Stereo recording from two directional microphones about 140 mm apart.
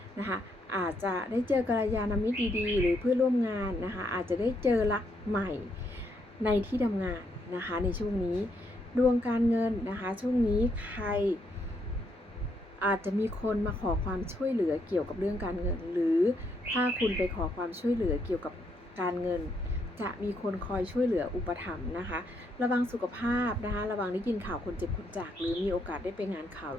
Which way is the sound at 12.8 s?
15° right (ahead or behind).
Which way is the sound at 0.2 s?
15° right (ahead or behind).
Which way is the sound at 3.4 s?
15° right (ahead or behind).